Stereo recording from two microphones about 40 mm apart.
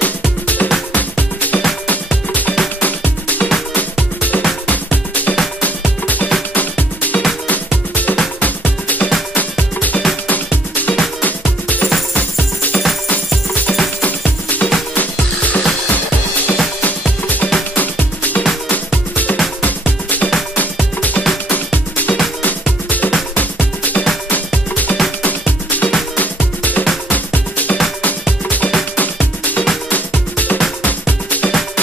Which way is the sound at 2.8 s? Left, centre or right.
Left.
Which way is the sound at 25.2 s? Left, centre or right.
Left.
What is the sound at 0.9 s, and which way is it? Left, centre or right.
Music, left.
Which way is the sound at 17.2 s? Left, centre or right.
Left.